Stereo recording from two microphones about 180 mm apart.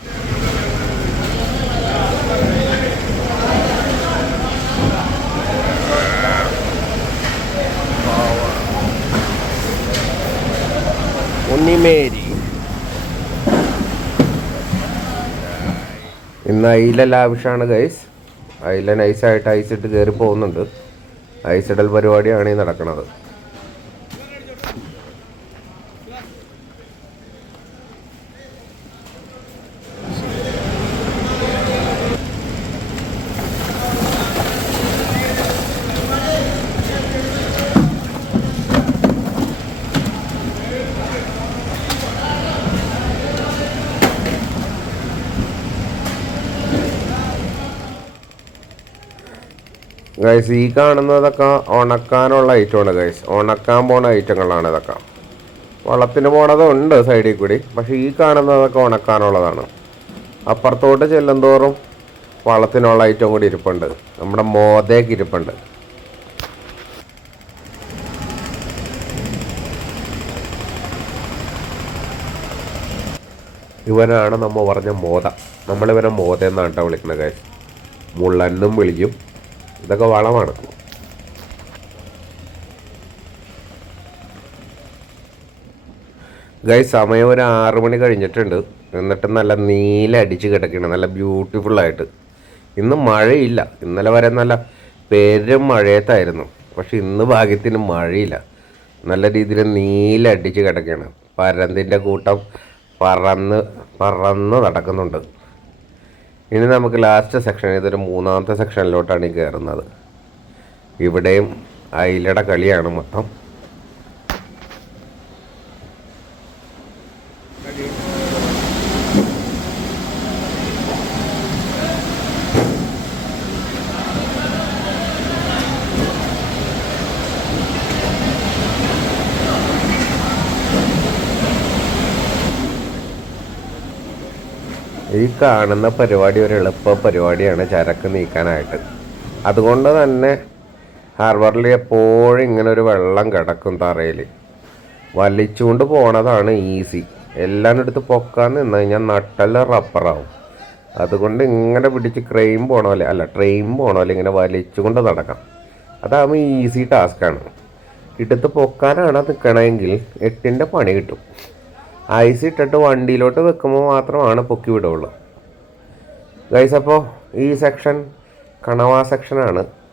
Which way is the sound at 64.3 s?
Centre (ahead or behind).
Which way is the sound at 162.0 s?
10° right (ahead or behind).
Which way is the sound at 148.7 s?
5° right (ahead or behind).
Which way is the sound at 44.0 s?
50° left (ahead or behind).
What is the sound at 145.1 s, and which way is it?
Speech, 5° right (ahead or behind).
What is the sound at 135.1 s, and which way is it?
A man's voice, 10° right (ahead or behind).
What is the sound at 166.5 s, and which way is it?
Speech, 10° right (ahead or behind).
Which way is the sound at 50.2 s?
5° right (ahead or behind).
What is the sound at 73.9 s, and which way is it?
Speech, 10° right (ahead or behind).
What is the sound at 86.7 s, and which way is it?
Speech, 5° right (ahead or behind).